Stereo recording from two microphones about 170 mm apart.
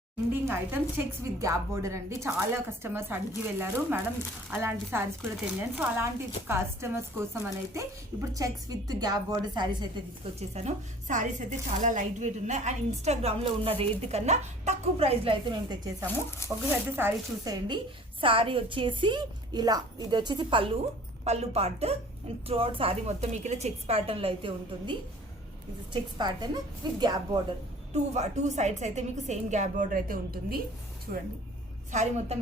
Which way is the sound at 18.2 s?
30° right (ahead or behind).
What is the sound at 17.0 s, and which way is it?
A woman's voice, 15° right (ahead or behind).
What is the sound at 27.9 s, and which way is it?
A woman's voice, 40° right (ahead or behind).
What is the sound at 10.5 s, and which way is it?
A woman's voice, 40° right (ahead or behind).